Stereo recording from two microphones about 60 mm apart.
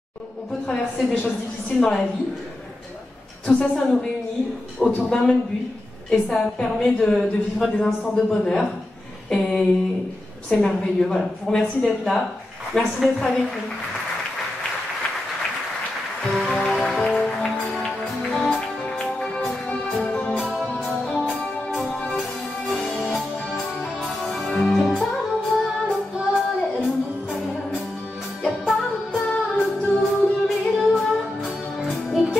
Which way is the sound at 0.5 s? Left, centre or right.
Centre.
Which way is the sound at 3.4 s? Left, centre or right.
Left.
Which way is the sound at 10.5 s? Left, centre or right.
Centre.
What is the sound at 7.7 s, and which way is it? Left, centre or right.
A woman's voice, centre.